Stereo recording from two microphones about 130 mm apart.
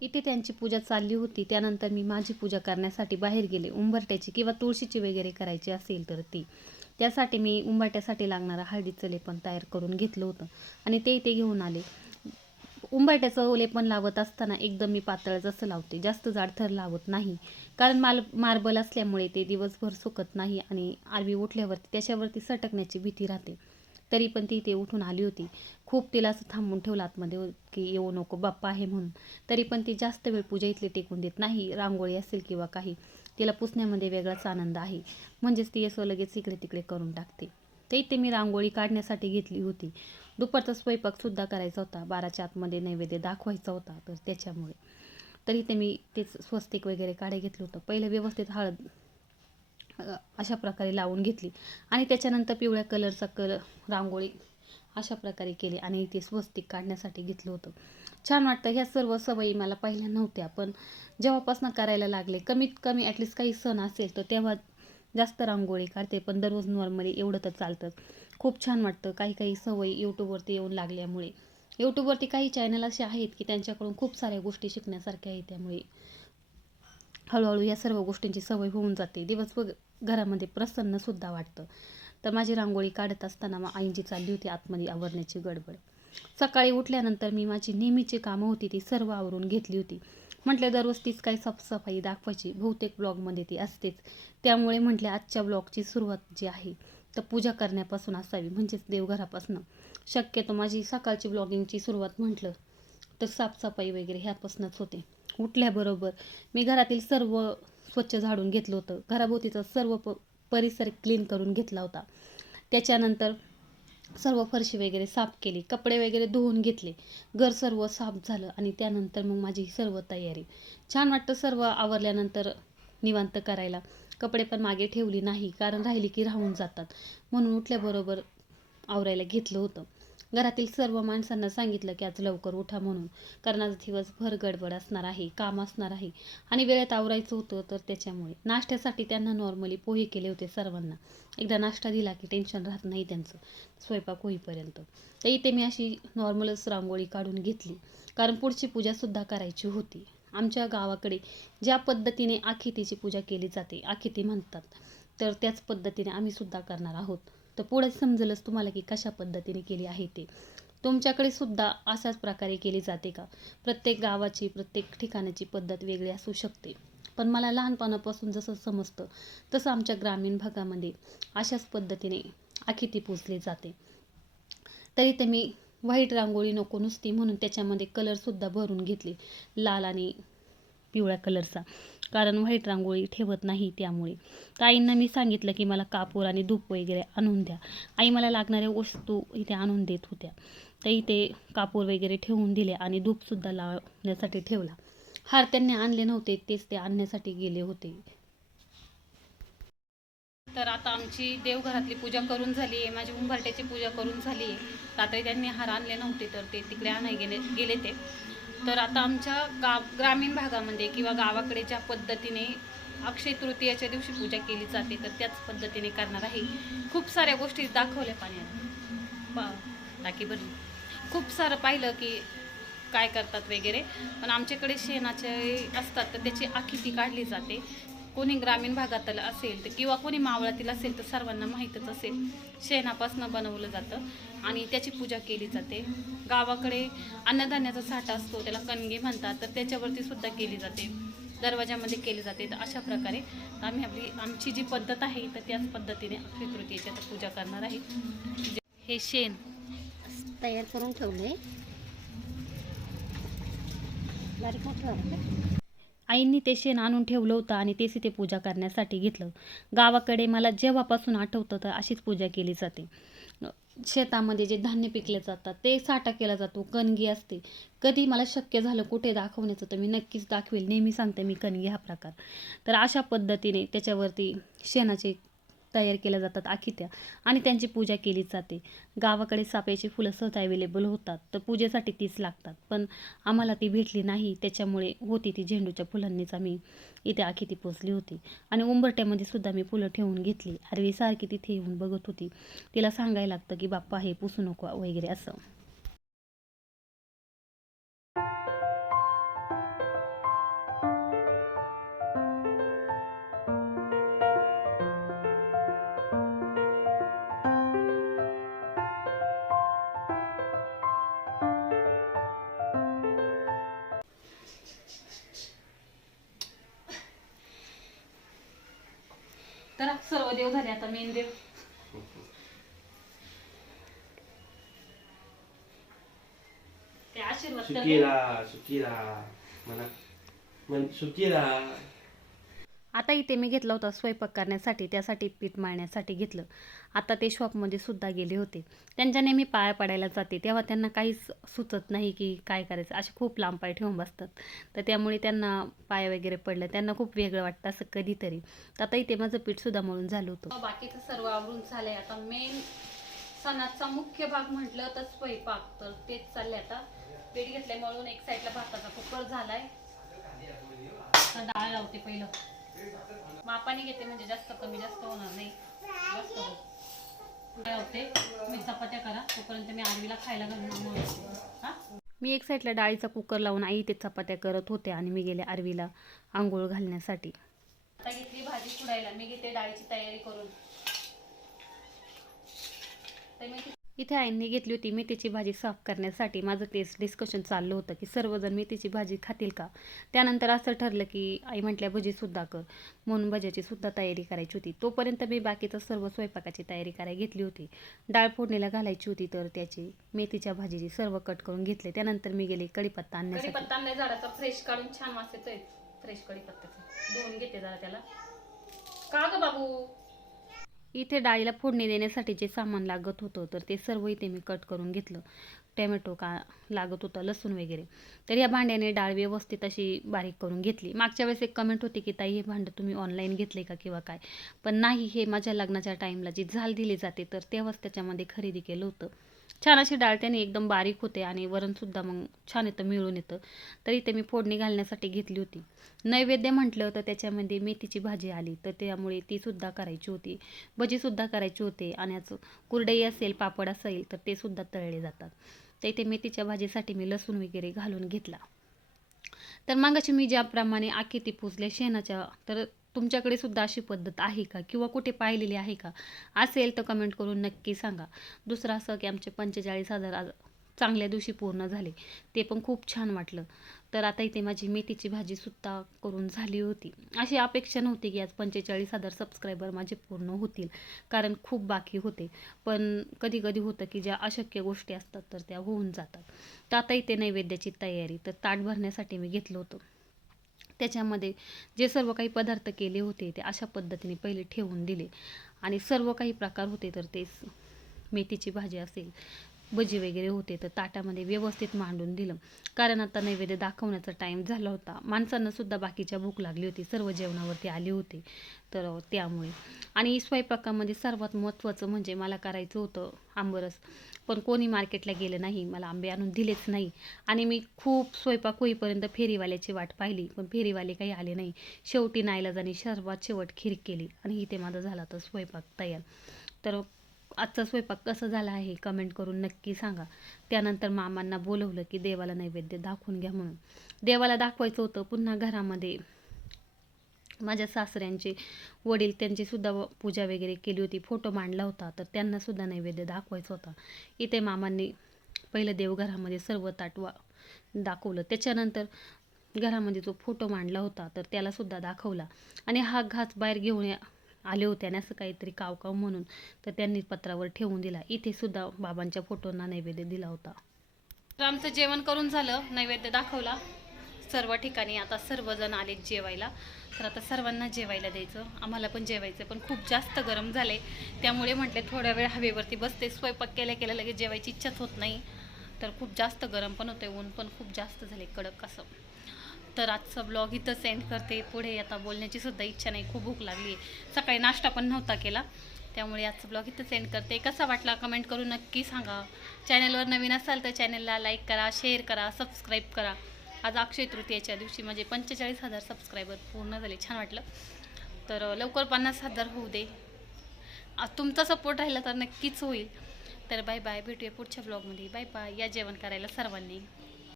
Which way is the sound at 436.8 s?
15° right (ahead or behind).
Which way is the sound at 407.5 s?
20° right (ahead or behind).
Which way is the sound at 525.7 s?
10° right (ahead or behind).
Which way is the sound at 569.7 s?
Centre (ahead or behind).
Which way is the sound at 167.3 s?
30° right (ahead or behind).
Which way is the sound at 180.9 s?
20° right (ahead or behind).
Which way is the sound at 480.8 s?
Centre (ahead or behind).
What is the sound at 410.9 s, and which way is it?
A woman's voice, 15° right (ahead or behind).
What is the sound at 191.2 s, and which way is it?
A woman's voice, 10° right (ahead or behind).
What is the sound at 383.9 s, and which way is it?
A woman's voice, 20° right (ahead or behind).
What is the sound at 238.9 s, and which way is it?
A woman's voice, 5° left (ahead or behind).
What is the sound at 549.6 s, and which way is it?
Speech, 10° right (ahead or behind).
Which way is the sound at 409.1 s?
15° right (ahead or behind).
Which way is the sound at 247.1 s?
10° left (ahead or behind).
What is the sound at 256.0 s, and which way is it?
A woman's voice, 20° right (ahead or behind).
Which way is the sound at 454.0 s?
10° right (ahead or behind).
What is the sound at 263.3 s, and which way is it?
A woman's voice, 15° right (ahead or behind).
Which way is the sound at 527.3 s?
5° right (ahead or behind).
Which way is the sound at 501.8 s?
5° right (ahead or behind).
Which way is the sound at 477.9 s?
5° right (ahead or behind).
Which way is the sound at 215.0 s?
5° left (ahead or behind).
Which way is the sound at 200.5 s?
5° left (ahead or behind).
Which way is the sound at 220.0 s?
Centre (ahead or behind).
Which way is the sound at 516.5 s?
10° right (ahead or behind).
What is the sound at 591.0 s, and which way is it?
A woman's voice, 5° right (ahead or behind).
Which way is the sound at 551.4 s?
Centre (ahead or behind).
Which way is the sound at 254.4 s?
65° right (ahead or behind).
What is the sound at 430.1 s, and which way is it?
Speech, 10° right (ahead or behind).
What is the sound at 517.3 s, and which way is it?
Speech, 10° right (ahead or behind).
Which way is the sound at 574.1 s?
Centre (ahead or behind).